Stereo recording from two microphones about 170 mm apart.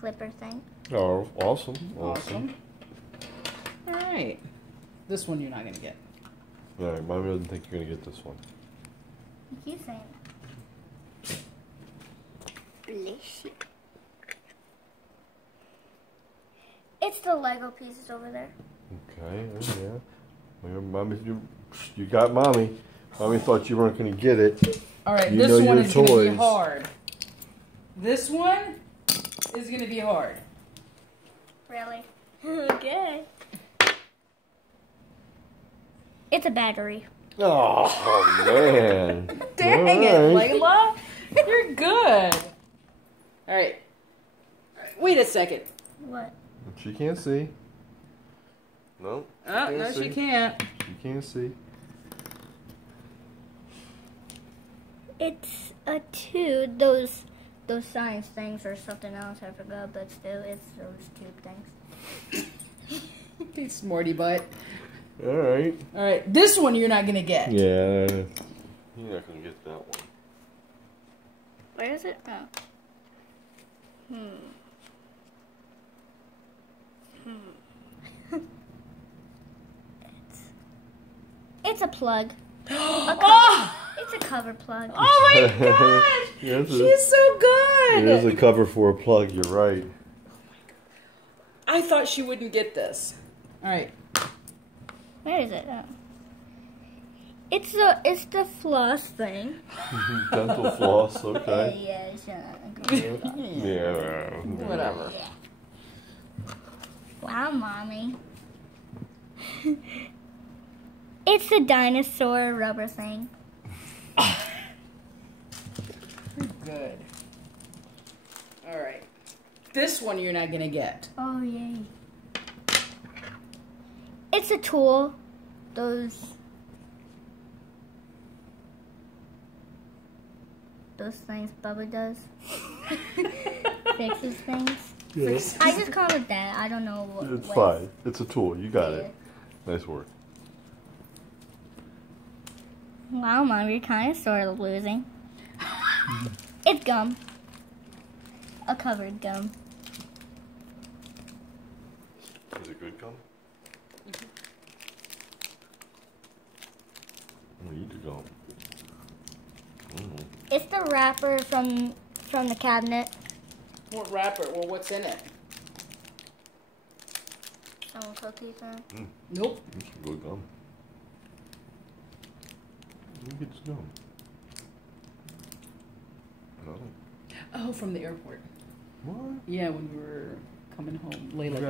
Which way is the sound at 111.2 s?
40° right (ahead or behind).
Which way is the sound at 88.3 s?
35° right (ahead or behind).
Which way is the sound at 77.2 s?
45° right (ahead or behind).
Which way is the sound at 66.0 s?
30° right (ahead or behind).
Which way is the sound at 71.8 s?
60° right (ahead or behind).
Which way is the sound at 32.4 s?
30° right (ahead or behind).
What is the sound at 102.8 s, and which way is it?
A woman's voice, 10° right (ahead or behind).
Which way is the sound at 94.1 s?
5° right (ahead or behind).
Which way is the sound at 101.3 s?
Centre (ahead or behind).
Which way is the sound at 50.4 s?
5° right (ahead or behind).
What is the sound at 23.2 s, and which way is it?
Speech, 5° right (ahead or behind).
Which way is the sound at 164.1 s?
5° right (ahead or behind).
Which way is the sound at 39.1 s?
20° right (ahead or behind).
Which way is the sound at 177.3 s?
5° right (ahead or behind).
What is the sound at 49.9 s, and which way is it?
A woman's voice, 25° right (ahead or behind).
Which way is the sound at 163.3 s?
15° left (ahead or behind).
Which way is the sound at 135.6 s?
60° right (ahead or behind).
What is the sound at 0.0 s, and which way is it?
Speech, 5° right (ahead or behind).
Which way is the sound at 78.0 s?
20° right (ahead or behind).